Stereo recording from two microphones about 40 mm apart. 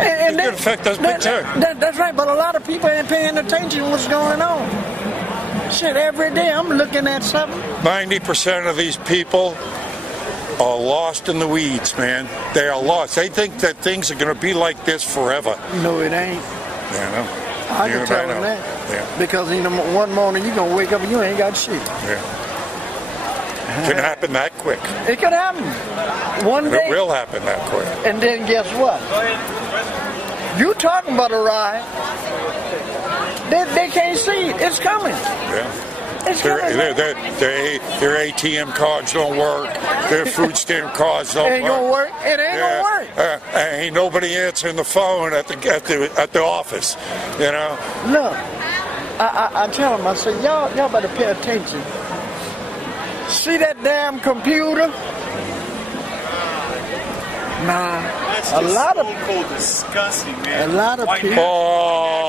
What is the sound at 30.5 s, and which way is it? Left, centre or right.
A woman's voice, right.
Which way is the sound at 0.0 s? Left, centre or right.
Right.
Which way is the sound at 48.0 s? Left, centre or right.
Right.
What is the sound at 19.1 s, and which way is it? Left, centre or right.
Speech, right.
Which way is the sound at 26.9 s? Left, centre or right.
Right.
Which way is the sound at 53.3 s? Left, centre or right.
Right.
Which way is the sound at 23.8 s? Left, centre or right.
Centre.